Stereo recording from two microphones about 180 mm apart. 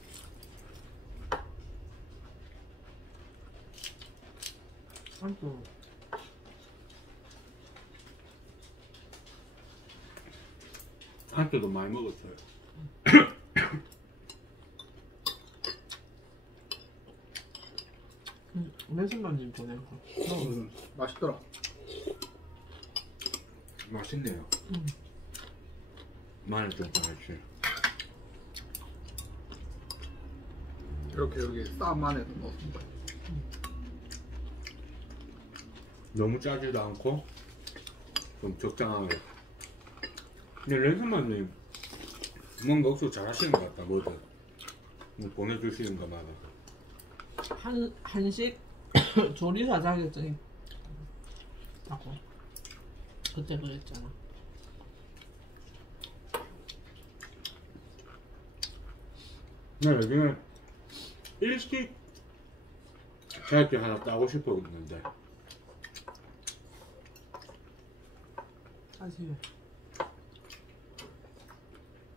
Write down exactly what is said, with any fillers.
Quanto? 한때도 많이 먹었어요. 음, 매순간님 보내고. 어, 음, 맛있더라. 맛있네요. 음. 마늘 좀 넣어야지. 이렇게 여기 쌈 마늘도 넣었습니다. 음. 너무 짜지도 않고 좀 적당하게. 근데 랜선마님 뭔가 억수 잘 하시는 것 같다. 뭐든 보내주시는 것마다 한, 한식 조리사 자격증이 있다고 그때 그랬잖아. 나 요즘에 일식 자격증 하나 따고 싶었는데 사실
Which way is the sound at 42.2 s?
55° left (ahead or behind).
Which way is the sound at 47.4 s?
20° right (ahead or behind).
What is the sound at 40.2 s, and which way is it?
Drip, 55° left (ahead or behind).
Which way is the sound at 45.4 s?
60° left (ahead or behind).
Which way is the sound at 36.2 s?
55° left (ahead or behind).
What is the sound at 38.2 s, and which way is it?
Dishes, centre (ahead or behind).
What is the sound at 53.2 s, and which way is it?
Speech, 30° right (ahead or behind).